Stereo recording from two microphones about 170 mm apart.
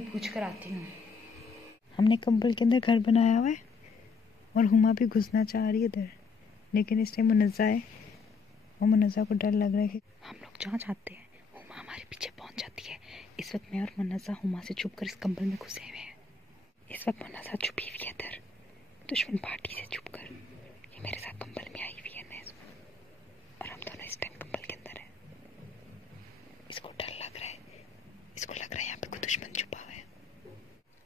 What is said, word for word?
पूछ कर आती हूँ। हमने कंबल के अंदर घर बनाया हुआ है और हुमा भी घुसना चाह रही है इधर, लेकिन इसलिए मुनज़्ज़ा है और मुनज़्ज़ा को डर लग रहा है कि हम लोग जहाँ जाते हैं हुमा हमारे पीछे पहुँच जाती है। इस वक्त मैं और मुनज़्ज़ा हुमा से छुप कर इस कंबल में घुसे हुए हैं। इस वक्त मुनज़्ज़ा छुपी हुई है इधर दुश्मन पार्टी से छुप कर। ये मेरे साथ कंबल में आई हुई है और हम दोनों इस टाइम कंबल के अंदर हैं। इसको डर लग रहा है, इसको लग रहा है यहाँ पे कोई दुश्मन छुपा हुआ है।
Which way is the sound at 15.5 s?
5° right (ahead or behind).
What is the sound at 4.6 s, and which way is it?
Speech, 55° left (ahead or behind).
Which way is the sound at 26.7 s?
30° left (ahead or behind).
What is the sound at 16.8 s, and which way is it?
Speech, 10° left (ahead or behind).